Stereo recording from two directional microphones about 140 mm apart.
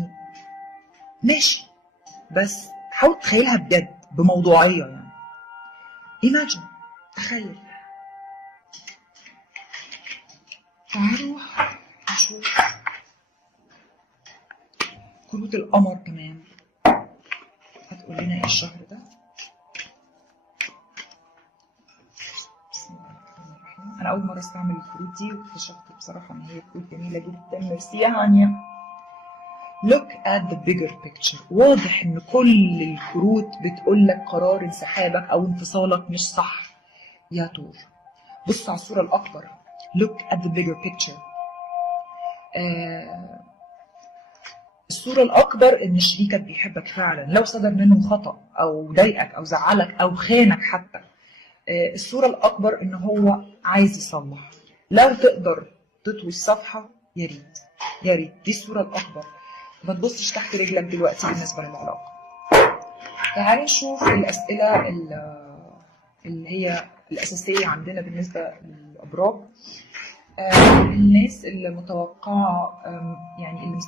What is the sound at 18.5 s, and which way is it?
Music, 35° left (ahead or behind).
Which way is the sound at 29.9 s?
30° left (ahead or behind).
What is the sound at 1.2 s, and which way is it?
Speech, 25° left (ahead or behind).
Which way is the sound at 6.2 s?
30° left (ahead or behind).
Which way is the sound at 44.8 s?
30° left (ahead or behind).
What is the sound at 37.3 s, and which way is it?
A man's voice, 30° left (ahead or behind).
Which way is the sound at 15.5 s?
40° left (ahead or behind).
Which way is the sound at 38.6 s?
30° left (ahead or behind).